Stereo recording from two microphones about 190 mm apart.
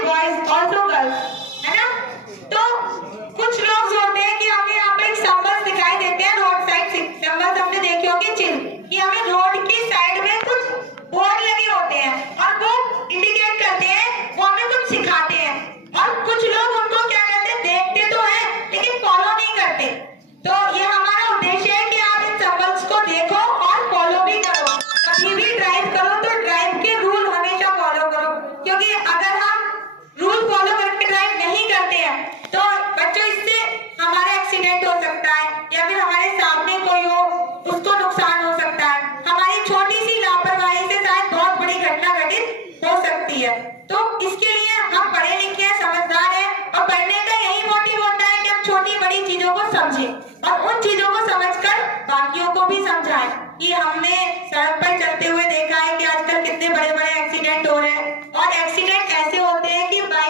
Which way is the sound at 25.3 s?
60° left (ahead or behind).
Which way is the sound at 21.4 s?
65° left (ahead or behind).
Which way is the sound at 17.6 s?
65° left (ahead or behind).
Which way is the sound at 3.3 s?
70° left (ahead or behind).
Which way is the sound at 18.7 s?
65° left (ahead or behind).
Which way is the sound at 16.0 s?
70° left (ahead or behind).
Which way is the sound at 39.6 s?
65° left (ahead or behind).